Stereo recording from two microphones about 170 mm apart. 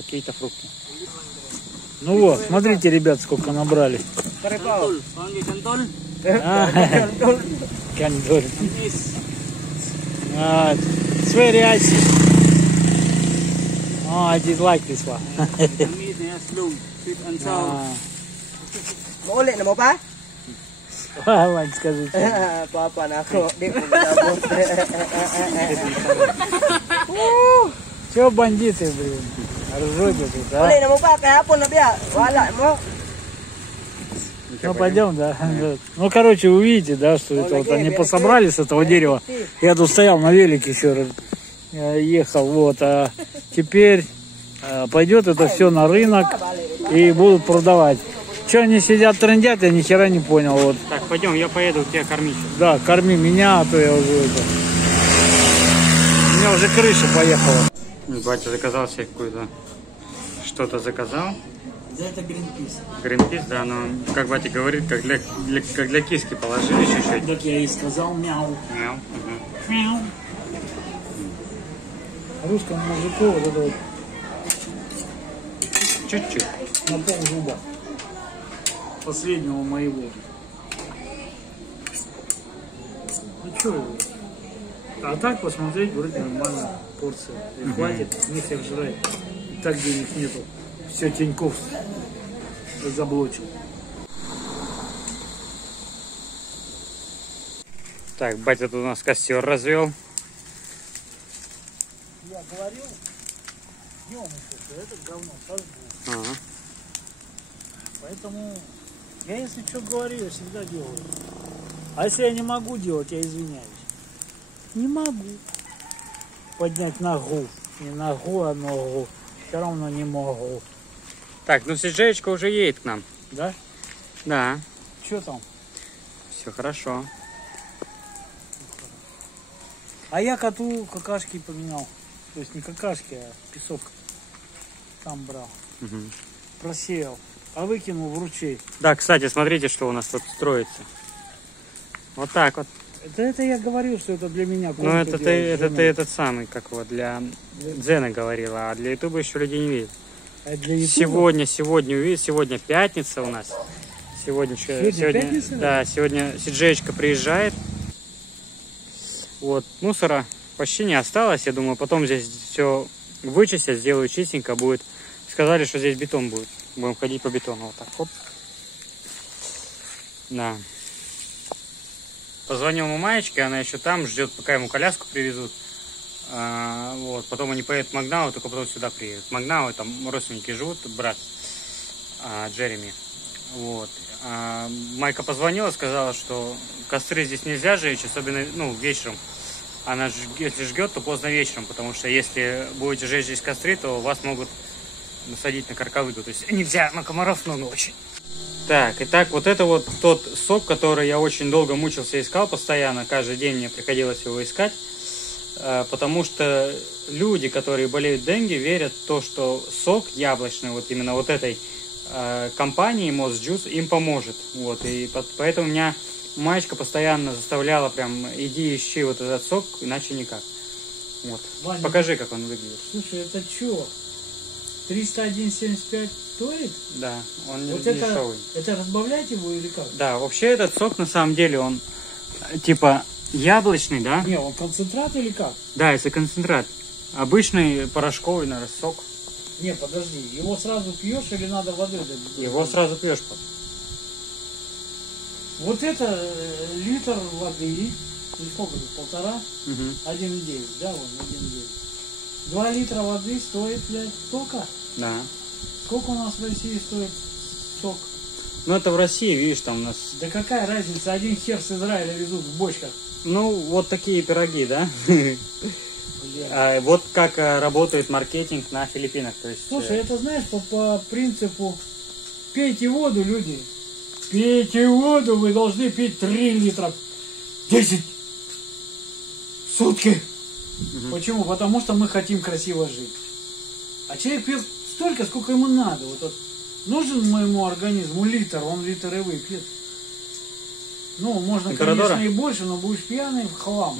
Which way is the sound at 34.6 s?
5° left (ahead or behind).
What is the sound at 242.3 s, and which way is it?
Speech, 30° left (ahead or behind).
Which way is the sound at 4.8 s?
25° left (ahead or behind).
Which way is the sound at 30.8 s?
60° left (ahead or behind).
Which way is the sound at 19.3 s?
80° left.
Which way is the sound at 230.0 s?
Centre (ahead or behind).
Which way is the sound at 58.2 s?
Centre (ahead or behind).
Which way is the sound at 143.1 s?
60° right (ahead or behind).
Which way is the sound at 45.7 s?
10° right (ahead or behind).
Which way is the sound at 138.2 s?
15° left (ahead or behind).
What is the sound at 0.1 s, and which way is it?
Insect, 30° left (ahead or behind).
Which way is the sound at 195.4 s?
Centre (ahead or behind).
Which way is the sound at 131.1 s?
15° left (ahead or behind).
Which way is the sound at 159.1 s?
20° right (ahead or behind).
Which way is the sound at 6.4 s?
15° left (ahead or behind).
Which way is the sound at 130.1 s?
Centre (ahead or behind).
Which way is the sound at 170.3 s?
5° left (ahead or behind).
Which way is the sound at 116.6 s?
20° left (ahead or behind).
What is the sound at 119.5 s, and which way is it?
Speech, 10° right (ahead or behind).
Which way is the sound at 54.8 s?
55° left (ahead or behind).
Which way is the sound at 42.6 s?
5° left (ahead or behind).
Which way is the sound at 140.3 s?
20° left (ahead or behind).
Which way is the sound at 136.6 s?
Centre (ahead or behind).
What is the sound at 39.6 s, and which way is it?
Speech, 25° left (ahead or behind).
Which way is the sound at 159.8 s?
5° right (ahead or behind).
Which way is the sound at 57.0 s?
15° left (ahead or behind).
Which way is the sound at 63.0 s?
5° left (ahead or behind).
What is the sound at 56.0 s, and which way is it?
Vehicle, 15° left (ahead or behind).